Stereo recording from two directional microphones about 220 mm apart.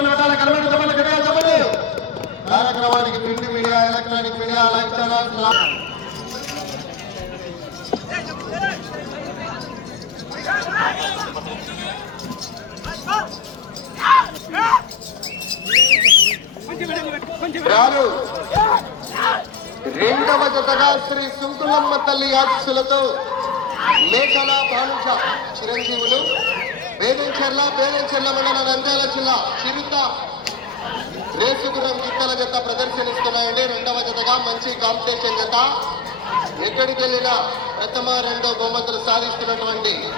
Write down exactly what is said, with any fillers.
కార్యక్రమానికి print media, electronic media, live channels రెండవ జతగా శ్రీ సుంకులమ్మ తల్లి ఆశీస్సులతో మేకల భానుష చిరంజీవులు బేదంచెర్ల బేదంచెర్ల మండల నంద్యాల జిల్లా చిరుత రేసుగురం గిత్తల జత ప్రదర్శనిస్తున్నాయండి. రెండవ జతగా మంచి కాంపిటీషన్ జత ఎక్కడికి వెళ్ళినా ప్రథమ రెండో బహుమతులు సాధిస్తున్నటువంటి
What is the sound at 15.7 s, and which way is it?
Whistle, 20° left (ahead or behind).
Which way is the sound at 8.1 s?
Centre (ahead or behind).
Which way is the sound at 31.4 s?
20° right (ahead or behind).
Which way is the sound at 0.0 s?
30° left (ahead or behind).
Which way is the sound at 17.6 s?
20° left (ahead or behind).